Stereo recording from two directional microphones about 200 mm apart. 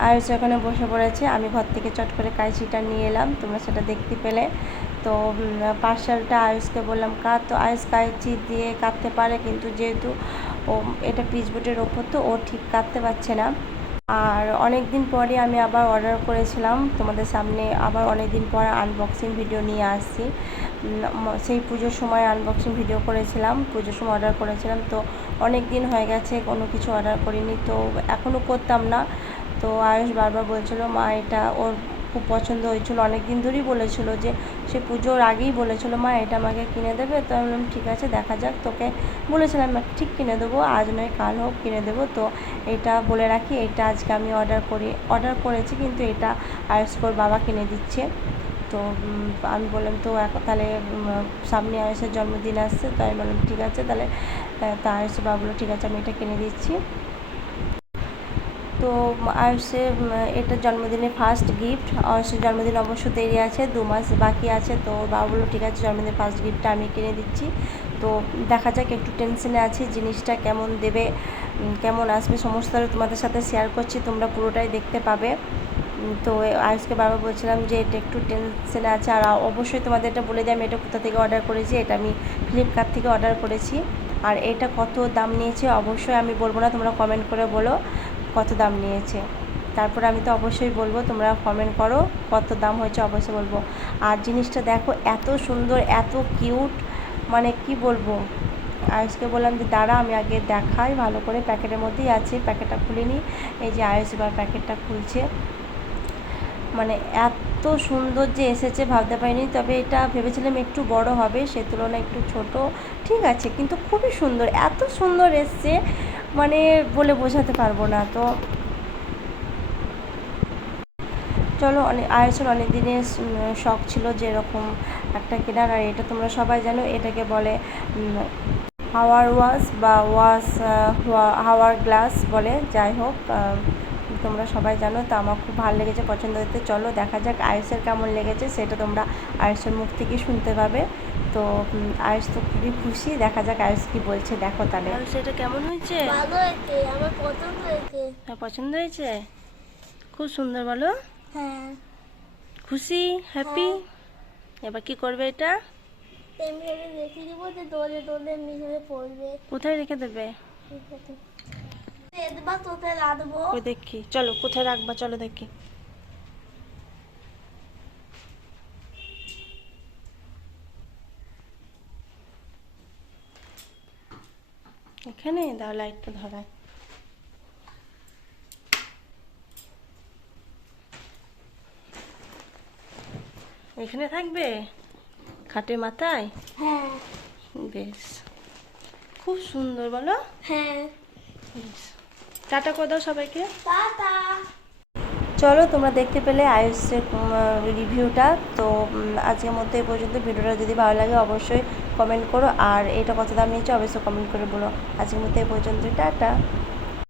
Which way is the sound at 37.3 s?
Centre (ahead or behind).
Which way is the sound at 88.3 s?
Centre (ahead or behind).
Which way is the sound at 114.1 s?
5° left (ahead or behind).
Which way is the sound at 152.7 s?
10° right (ahead or behind).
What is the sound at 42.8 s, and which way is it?
A woman's voice, centre (ahead or behind).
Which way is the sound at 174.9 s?
Centre (ahead or behind).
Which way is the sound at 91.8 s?
Centre (ahead or behind).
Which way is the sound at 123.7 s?
Centre (ahead or behind).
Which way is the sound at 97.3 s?
Centre (ahead or behind).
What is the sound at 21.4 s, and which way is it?
Speech, 5° left (ahead or behind).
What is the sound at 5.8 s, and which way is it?
A woman's voice, centre (ahead or behind).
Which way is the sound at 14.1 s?
5° left (ahead or behind).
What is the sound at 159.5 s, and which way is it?
Speech, 5° right (ahead or behind).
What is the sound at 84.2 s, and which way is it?
A woman's voice, 5° left (ahead or behind).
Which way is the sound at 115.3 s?
Centre (ahead or behind).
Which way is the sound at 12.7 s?
Centre (ahead or behind).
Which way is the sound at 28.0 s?
5° left (ahead or behind).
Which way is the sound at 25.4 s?
5° left (ahead or behind).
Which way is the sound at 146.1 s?
25° right (ahead or behind).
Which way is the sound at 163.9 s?
10° right (ahead or behind).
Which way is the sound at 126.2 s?
Centre (ahead or behind).